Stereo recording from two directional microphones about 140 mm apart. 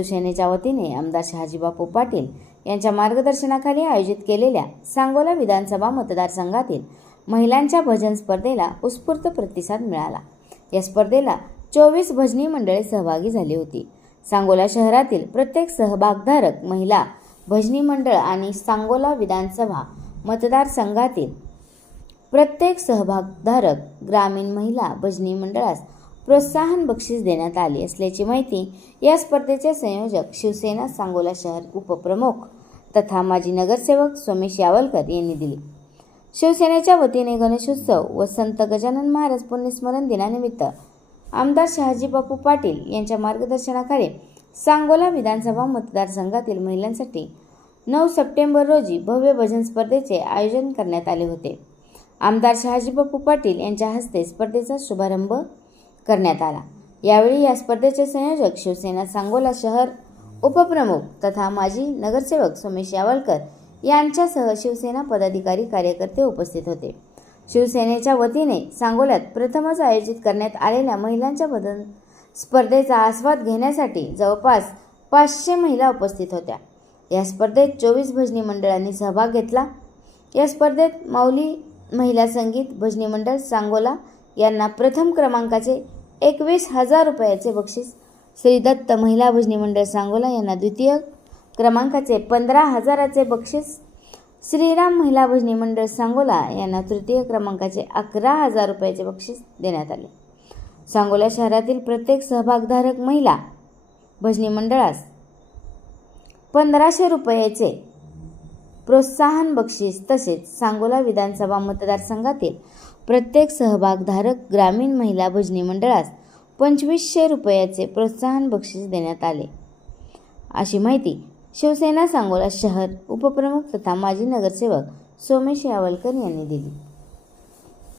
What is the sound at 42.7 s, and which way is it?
A woman's voice, 20° left (ahead or behind).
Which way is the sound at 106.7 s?
15° left (ahead or behind).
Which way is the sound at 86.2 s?
25° left (ahead or behind).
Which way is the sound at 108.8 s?
15° left (ahead or behind).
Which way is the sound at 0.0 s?
15° left (ahead or behind).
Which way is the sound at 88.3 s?
5° left (ahead or behind).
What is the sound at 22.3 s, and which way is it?
A woman's voice, 20° left (ahead or behind).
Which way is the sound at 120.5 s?
10° left (ahead or behind).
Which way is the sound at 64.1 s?
25° left (ahead or behind).